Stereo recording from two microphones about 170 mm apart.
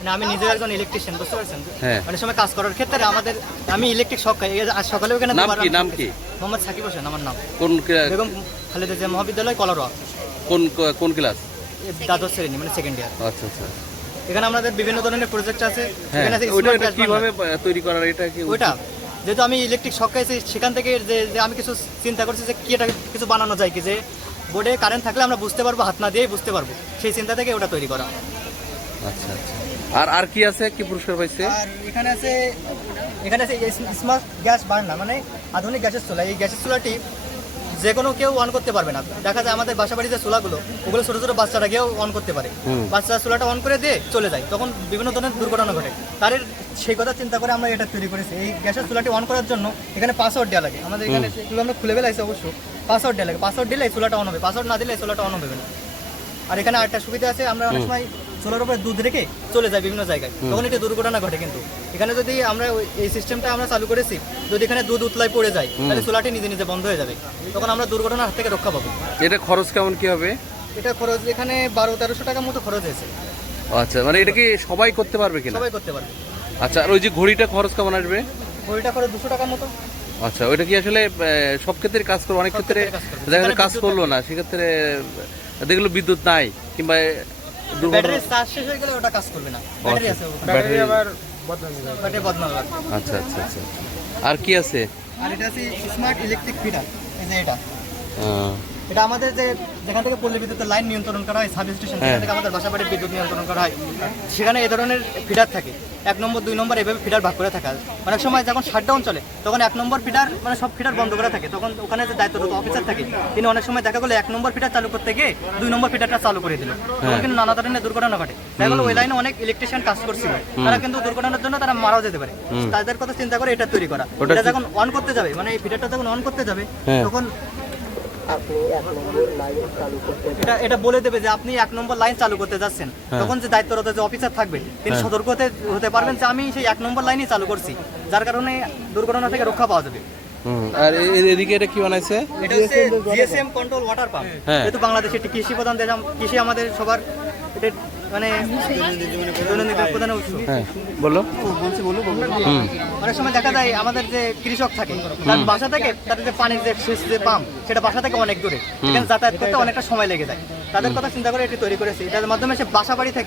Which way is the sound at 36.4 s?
Centre (ahead or behind).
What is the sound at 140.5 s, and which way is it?
Speech, 15° right (ahead or behind).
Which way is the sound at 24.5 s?
Centre (ahead or behind).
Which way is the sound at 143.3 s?
90° left.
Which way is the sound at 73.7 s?
10° left (ahead or behind).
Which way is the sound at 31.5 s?
55° left (ahead or behind).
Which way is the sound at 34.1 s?
20° right (ahead or behind).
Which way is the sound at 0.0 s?
Centre (ahead or behind).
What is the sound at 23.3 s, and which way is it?
Speech, 15° left (ahead or behind).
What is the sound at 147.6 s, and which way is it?
A man's voice, 10° right (ahead or behind).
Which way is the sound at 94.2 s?
5° left (ahead or behind).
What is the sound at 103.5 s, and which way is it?
A man's voice, 5° left (ahead or behind).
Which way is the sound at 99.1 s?
20° right (ahead or behind).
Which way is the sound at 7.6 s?
5° left (ahead or behind).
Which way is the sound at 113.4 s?
5° left (ahead or behind).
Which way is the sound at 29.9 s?
10° left (ahead or behind).